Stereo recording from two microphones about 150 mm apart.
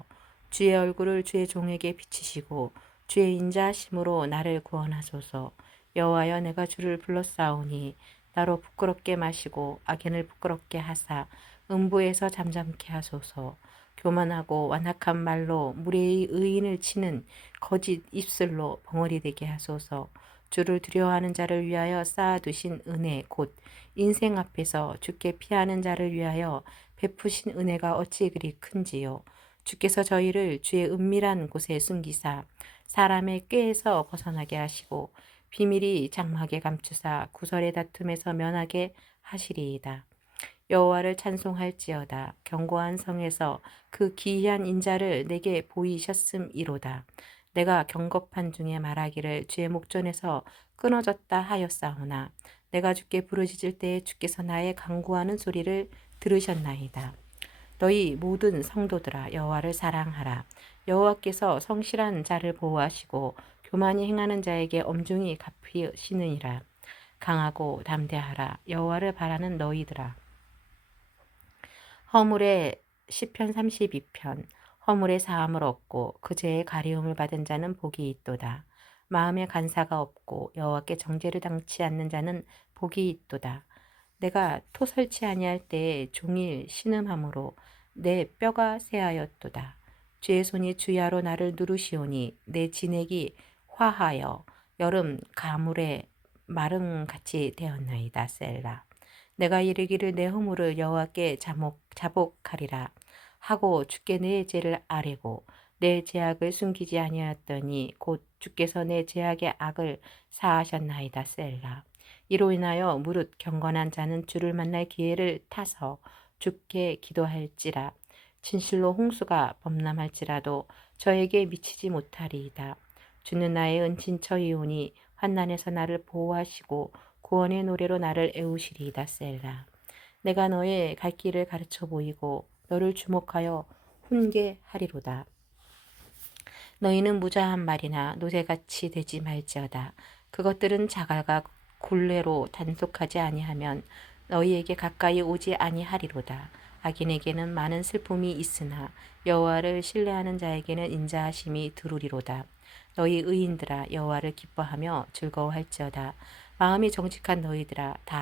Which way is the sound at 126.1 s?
25° right (ahead or behind).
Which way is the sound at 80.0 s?
30° right (ahead or behind).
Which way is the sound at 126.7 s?
35° right (ahead or behind).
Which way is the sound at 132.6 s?
Centre (ahead or behind).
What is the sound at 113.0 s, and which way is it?
Speech, 10° left (ahead or behind).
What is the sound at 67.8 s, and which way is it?
A woman's voice, 5° left (ahead or behind).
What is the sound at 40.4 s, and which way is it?
Speech, 5° left (ahead or behind).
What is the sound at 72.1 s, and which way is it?
A woman's voice, 10° left (ahead or behind).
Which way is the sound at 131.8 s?
15° right (ahead or behind).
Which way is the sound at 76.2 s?
10° left (ahead or behind).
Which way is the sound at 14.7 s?
5° left (ahead or behind).